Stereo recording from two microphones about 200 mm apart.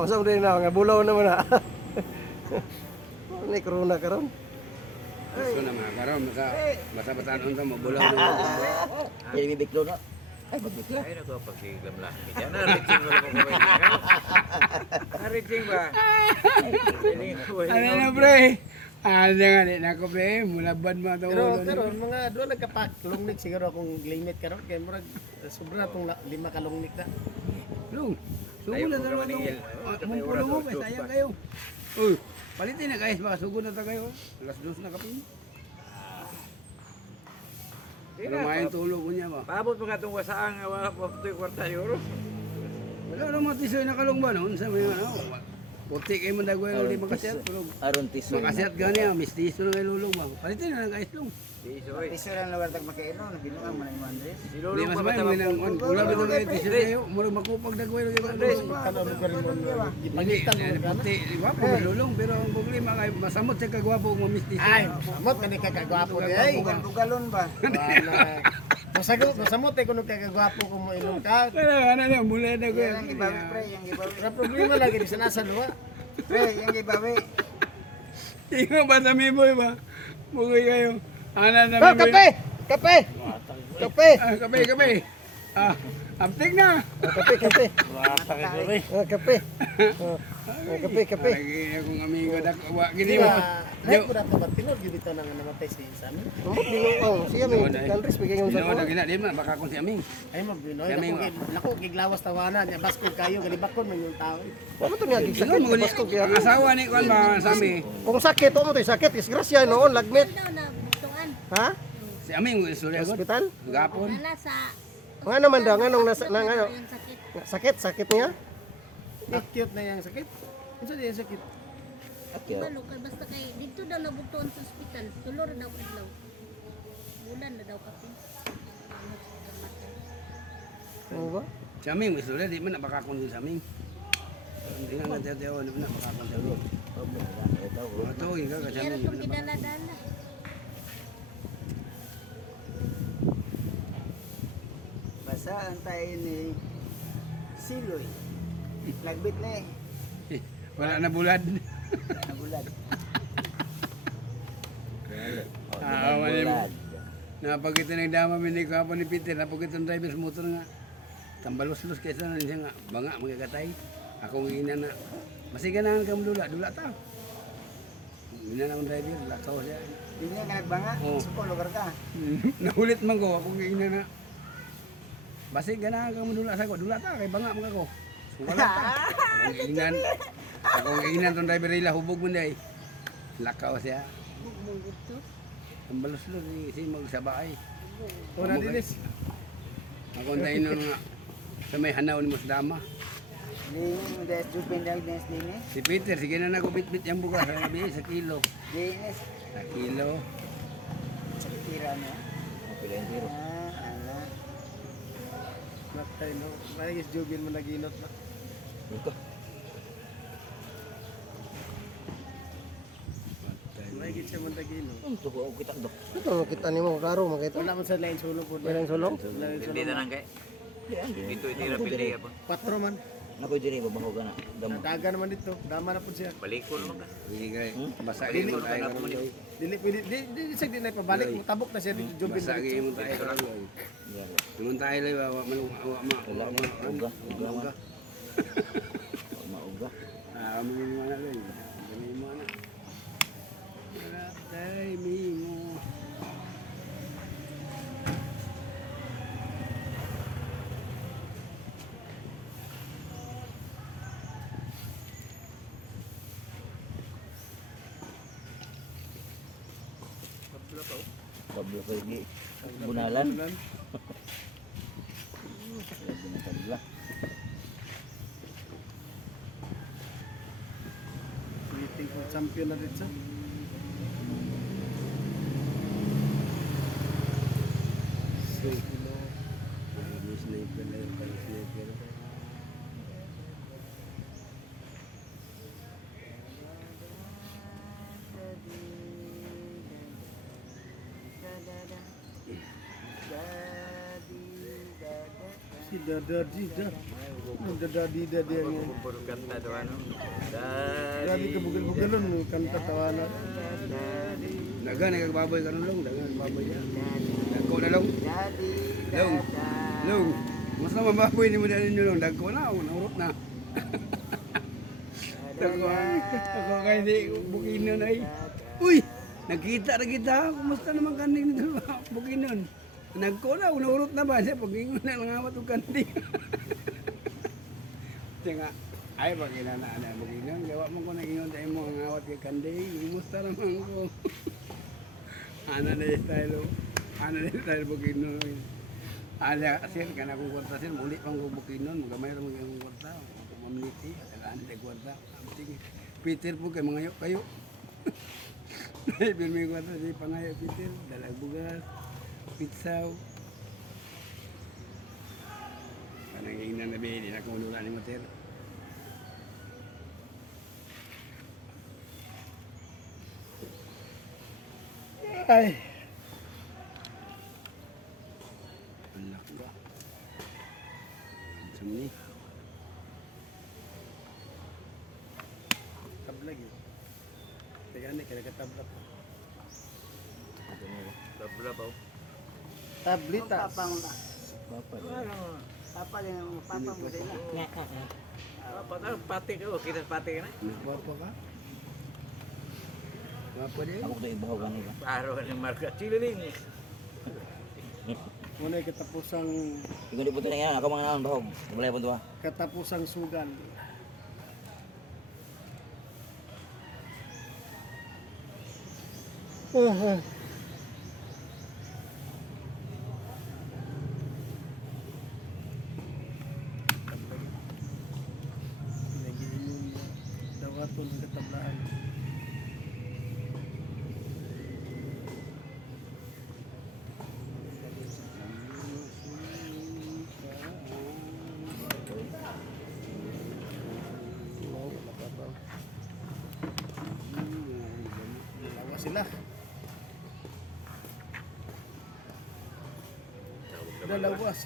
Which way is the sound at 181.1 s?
50° right (ahead or behind).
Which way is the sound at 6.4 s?
45° right (ahead or behind).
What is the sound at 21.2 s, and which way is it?
A man's voice, 50° left (ahead or behind).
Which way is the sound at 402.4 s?
45° left (ahead or behind).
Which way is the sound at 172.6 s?
55° right (ahead or behind).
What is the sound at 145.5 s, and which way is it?
Speech, 15° left (ahead or behind).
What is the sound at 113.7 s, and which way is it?
Speech, 50° right (ahead or behind).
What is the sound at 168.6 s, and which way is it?
Speech, 55° right (ahead or behind).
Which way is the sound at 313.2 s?
50° right (ahead or behind).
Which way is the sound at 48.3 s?
50° right (ahead or behind).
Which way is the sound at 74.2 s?
50° left (ahead or behind).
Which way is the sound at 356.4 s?
45° right (ahead or behind).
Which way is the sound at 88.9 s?
10° right (ahead or behind).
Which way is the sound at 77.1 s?
55° right (ahead or behind).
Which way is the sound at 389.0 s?
Centre (ahead or behind).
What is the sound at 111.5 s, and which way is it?
Speech, 10° right (ahead or behind).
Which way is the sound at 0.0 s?
15° right (ahead or behind).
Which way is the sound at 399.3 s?
50° left (ahead or behind).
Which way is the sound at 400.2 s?
30° right (ahead or behind).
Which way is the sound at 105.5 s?
50° right (ahead or behind).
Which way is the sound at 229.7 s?
45° left (ahead or behind).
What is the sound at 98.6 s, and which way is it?
A man's voice, 55° right (ahead or behind).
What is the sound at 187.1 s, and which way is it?
Speech, 55° right (ahead or behind).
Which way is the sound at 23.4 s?
45° left (ahead or behind).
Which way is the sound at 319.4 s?
50° right (ahead or behind).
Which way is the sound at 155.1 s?
55° right (ahead or behind).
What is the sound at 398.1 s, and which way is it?
Speech, 30° right (ahead or behind).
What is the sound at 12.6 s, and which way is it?
Speech, 55° right (ahead or behind).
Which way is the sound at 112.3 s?
50° right (ahead or behind).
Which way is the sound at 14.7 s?
20° right (ahead or behind).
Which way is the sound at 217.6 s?
45° left (ahead or behind).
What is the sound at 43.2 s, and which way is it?
A man's voice, 50° right (ahead or behind).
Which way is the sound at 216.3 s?
20° right (ahead or behind).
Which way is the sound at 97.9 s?
10° right (ahead or behind).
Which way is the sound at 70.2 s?
45° left (ahead or behind).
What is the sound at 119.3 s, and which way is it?
A man's voice, 50° left (ahead or behind).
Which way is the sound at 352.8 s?
55° right (ahead or behind).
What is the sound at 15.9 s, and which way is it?
Speech, 50° right (ahead or behind).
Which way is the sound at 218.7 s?
10° right (ahead or behind).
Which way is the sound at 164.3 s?
55° right (ahead or behind).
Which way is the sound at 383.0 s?
45° left (ahead or behind).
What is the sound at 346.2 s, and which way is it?
A man's voice, 55° right (ahead or behind).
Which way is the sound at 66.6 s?
15° left (ahead or behind).